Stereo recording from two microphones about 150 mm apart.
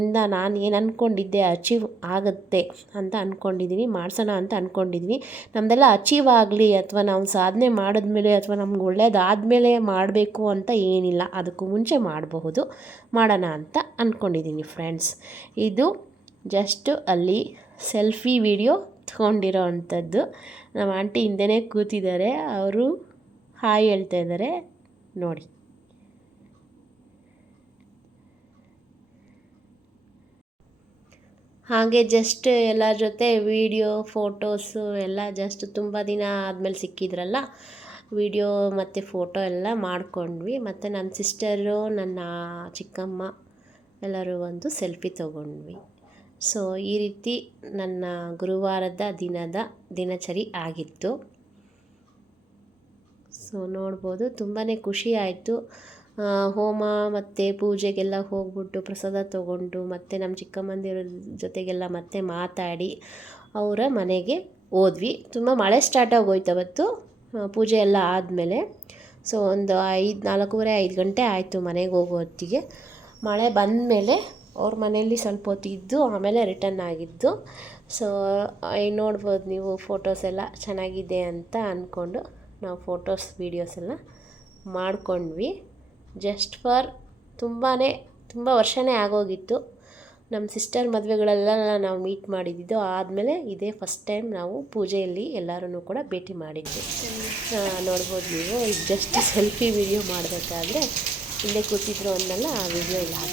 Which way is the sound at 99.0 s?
10° right (ahead or behind).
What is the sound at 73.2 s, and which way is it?
Speech, 20° right (ahead or behind).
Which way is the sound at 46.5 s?
10° right (ahead or behind).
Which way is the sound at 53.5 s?
5° right (ahead or behind).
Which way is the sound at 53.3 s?
10° left (ahead or behind).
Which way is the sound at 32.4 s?
5° right (ahead or behind).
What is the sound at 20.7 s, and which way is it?
Speech, 5° right (ahead or behind).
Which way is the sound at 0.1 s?
15° right (ahead or behind).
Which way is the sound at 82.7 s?
10° right (ahead or behind).